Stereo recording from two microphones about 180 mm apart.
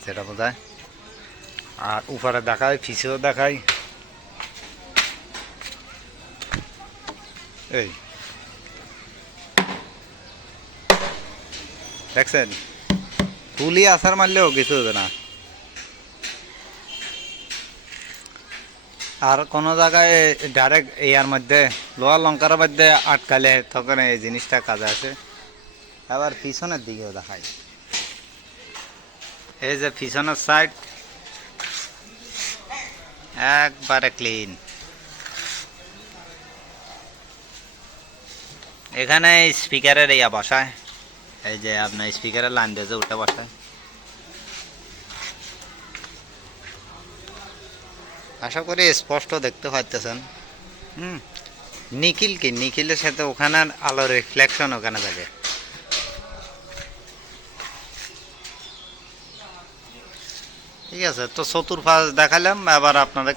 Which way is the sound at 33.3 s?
10° right (ahead or behind).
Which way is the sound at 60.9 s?
Centre (ahead or behind).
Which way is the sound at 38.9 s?
5° left (ahead or behind).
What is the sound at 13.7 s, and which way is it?
A man's voice, 20° right (ahead or behind).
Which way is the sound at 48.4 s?
Centre (ahead or behind).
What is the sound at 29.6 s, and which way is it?
Speech, 5° left (ahead or behind).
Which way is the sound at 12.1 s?
30° right (ahead or behind).